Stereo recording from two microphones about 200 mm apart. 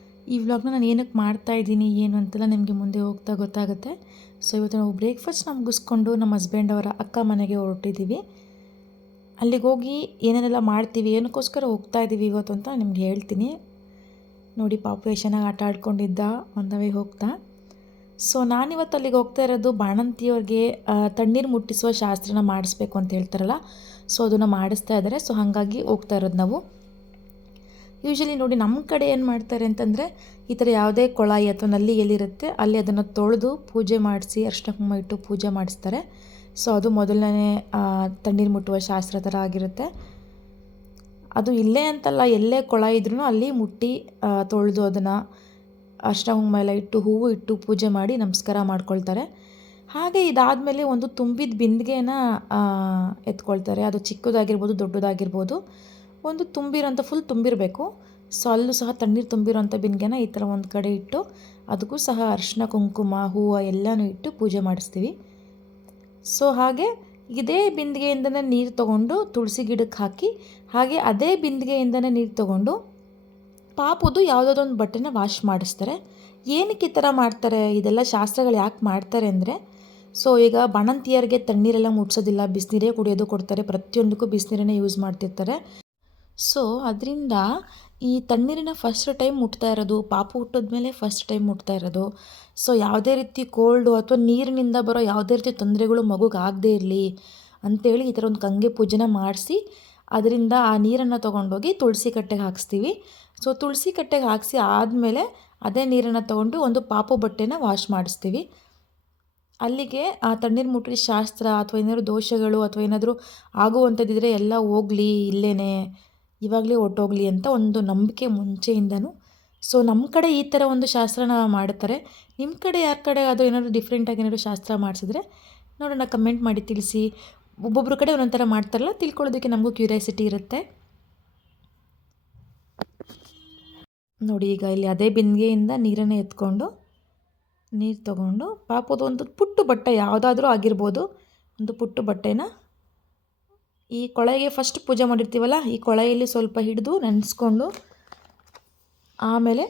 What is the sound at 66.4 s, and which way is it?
A woman's voice, 20° left (ahead or behind).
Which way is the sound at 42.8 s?
20° left (ahead or behind).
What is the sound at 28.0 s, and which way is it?
A woman's voice, 20° left (ahead or behind).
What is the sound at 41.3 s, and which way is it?
A woman's voice, 20° left (ahead or behind).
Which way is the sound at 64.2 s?
20° left (ahead or behind).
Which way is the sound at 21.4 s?
25° left (ahead or behind).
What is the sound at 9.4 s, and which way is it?
A woman's voice, 25° left (ahead or behind).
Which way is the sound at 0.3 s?
20° left (ahead or behind).